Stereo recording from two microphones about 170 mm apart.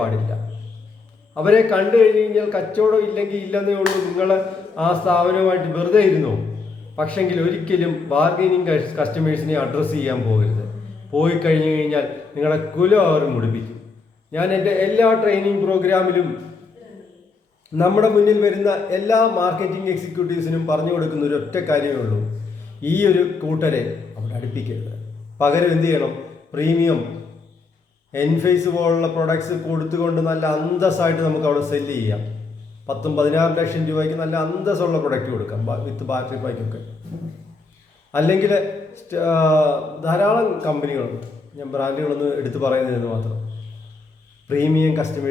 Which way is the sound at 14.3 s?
10° left (ahead or behind).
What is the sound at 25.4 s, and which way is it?
Speech, 15° left (ahead or behind).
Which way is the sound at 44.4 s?
15° left (ahead or behind).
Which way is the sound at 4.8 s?
5° left (ahead or behind).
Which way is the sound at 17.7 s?
20° left (ahead or behind).